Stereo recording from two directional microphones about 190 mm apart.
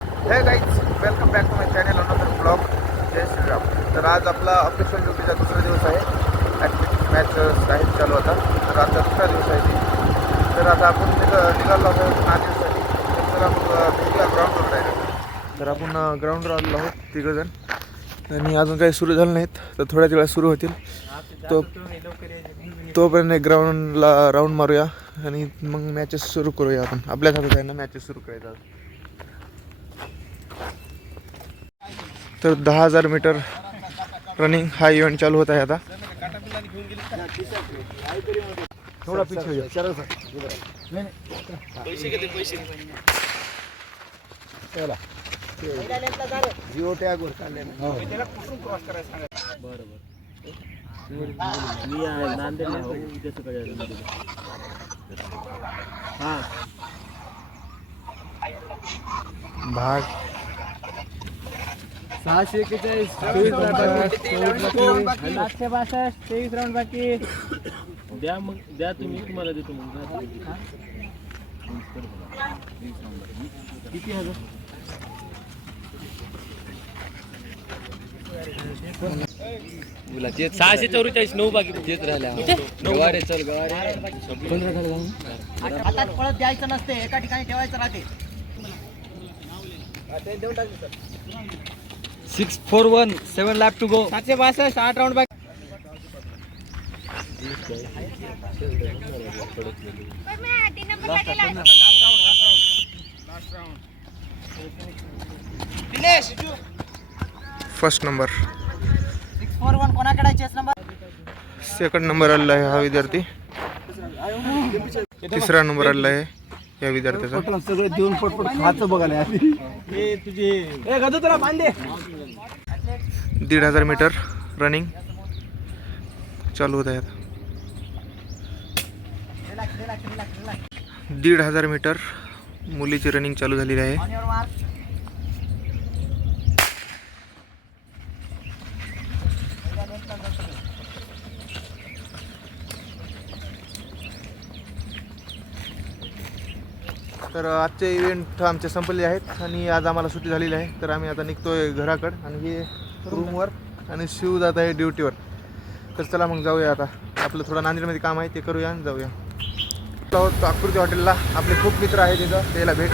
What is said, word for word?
हे guys, welcome back to my channel another blog. जय श्रीराम. तर आज आपला ऑफिशियल ड्युटीचा दुसरा दिवस आहे. ॲक्टिव्हिटी मॅच साईड चालू होता, तर आता दुसरा दिवस आहे ती. तर आता आपण निघ निघालो आहोत नांदेडसाठी. तर आपण भेटूया ग्राउंडवर राहिलो. तर आपण ग्राउंडवर आलेलो आहोत तिघंजण, आणि अजून काही सुरू झालं नाहीत, तर थोड्याच वेळात सुरू होतील. तो तोपर्यंत ग्राउंडला राऊंड मारूया आणि मग मॅचेस सुरू करूया. आपण आपल्या हातात आहे ना मॅचेस सुरू करायचा. तर दहा हजार मीटर रनिंग हा इव्हेंट चालू होत आहे आता. थोडा पिछे जिओ टॅग वर चालले. बरोबर मी नांदेड उद्या सकाळी हां भाग सहाशे एक्केचाळीस चोवीस आठशे बासष्ट तेवीस राऊंड बाकी. द्या मग द्या तुम्ही, तुम्हाला देतो मग. किती हजार सहाशे चौवेचाळीस नऊ बाकी तेच राहिल्या. गवारे चल गवारे हातात पळत द्यायचं नसते, एका ठिकाणी ठेवायचं राहते. देऊन टाकले sir. Six four one seven lap to go. सातशे बासष्ट आठ राऊंड बाकी. First number six four one कोणाकडे चेस नंबर. सेकंड नंबर आलेला आहे हा विद्यार्थी. तिसरा नंबर आलेला आहे या विद्यार्थ्याचा. सगळे देऊन पटपट खायचं बघायला. हे तुझे ए गदू तुला बांधे. दीड हजार मीटर रनिंग चालू होत आहे आता. दीड हजार मीटर मुलीची रनिंग चालू झालेली आहे. तर आजचे इव्हेंट आमचे संपले आहेत आणि आज आम्हाला सुट्टी झालेली आहे. तर आम्ही आता निघतोय घराकडं आणि हे रूमवर, आणि शिव जात आहे ड्युटीवर. तर चला मग जाऊया. आता आपलं थोडं नांदेडमध्ये काम आहे ते करूया आणि जाऊया. आकृती हॉटेलला आपले खूप मित्र आहेत तिथं, त्याला भेट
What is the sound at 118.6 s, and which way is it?
Speech, 25° left (ahead or behind).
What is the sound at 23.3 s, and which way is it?
Speech, 20° right (ahead or behind).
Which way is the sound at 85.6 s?
50° left (ahead or behind).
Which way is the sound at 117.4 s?
35° left (ahead or behind).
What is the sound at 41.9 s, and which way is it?
Speech, 45° left (ahead or behind).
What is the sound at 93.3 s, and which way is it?
Speech, 60° left (ahead or behind).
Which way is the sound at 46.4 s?
40° right (ahead or behind).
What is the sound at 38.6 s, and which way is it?
Run, centre (ahead or behind).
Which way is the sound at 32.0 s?
Centre (ahead or behind).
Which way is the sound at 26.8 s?
5° right (ahead or behind).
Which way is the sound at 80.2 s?
40° left (ahead or behind).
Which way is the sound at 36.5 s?
Centre (ahead or behind).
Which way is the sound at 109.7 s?
10° left (ahead or behind).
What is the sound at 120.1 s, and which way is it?
Speech, 75° left (ahead or behind).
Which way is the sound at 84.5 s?
40° left (ahead or behind).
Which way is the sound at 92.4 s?
60° left (ahead or behind).